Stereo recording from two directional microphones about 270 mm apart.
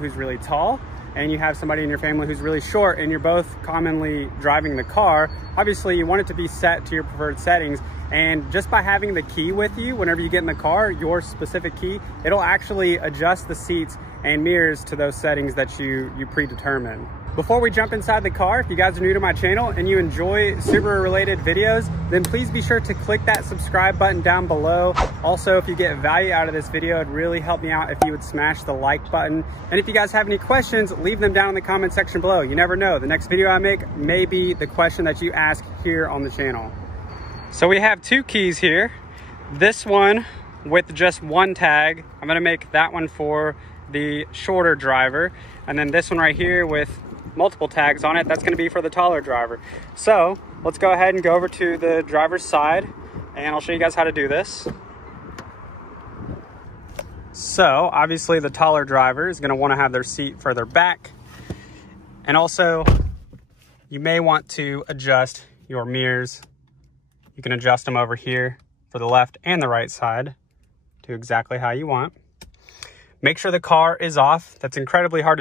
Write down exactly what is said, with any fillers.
who's really tall, and you have somebody in your family who's really short, and you're both commonly driving the car, obviously you want it to be set to your preferred settings. And just by having the key with you, whenever you get in the car, your specific key, it'll actually adjust the seats and mirrors to those settings that you, you predetermine. Before we jump inside the car, if you guys are new to my channel and you enjoy Subaru related videos, then please be sure to click that subscribe button down below. Also, if you get value out of this video, it'd really help me out if you would smash the like button. And if you guys have any questions, leave them down in the comment section below. You never know, the next video I make may be the question that you ask here on the channel. So we have two keys here. This one with just one tag, I'm gonna make that one for the shorter driver. And then this one right here with multiple tags on it, that's gonna be for the taller driver. So let's go ahead and go over to the driver's side and I'll show you guys how to do this. So obviously the taller driver is gonna wanna have their seat further back. And also you may want to adjust your mirrors. You can adjust them over here for the left and the right side to exactly how you want. Make sure the car is off. That's incredibly hard to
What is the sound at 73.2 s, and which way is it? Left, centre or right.
Speech, centre.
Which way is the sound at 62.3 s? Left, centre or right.
Centre.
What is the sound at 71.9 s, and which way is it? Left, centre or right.
Speech, left.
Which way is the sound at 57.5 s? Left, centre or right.
Centre.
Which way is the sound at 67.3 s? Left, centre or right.
Centre.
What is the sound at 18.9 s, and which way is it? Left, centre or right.
Speech, centre.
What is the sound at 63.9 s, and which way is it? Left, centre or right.
Speech, centre.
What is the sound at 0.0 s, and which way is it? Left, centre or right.
Speech, centre.